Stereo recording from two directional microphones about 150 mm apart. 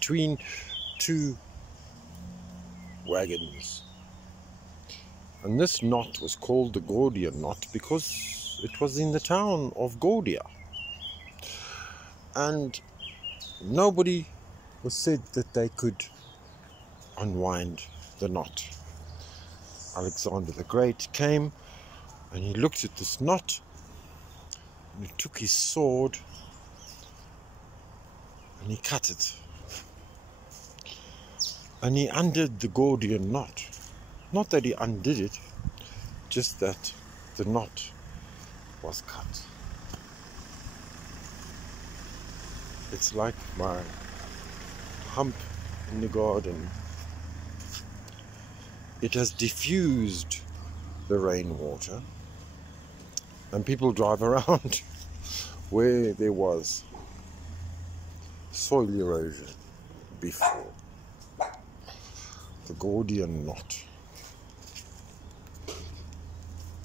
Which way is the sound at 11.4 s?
15° left (ahead or behind).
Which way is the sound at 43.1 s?
10° left (ahead or behind).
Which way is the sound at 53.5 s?
5° left (ahead or behind).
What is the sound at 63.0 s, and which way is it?
Speech, 5° left (ahead or behind).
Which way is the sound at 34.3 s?
10° left (ahead or behind).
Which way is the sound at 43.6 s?
10° right (ahead or behind).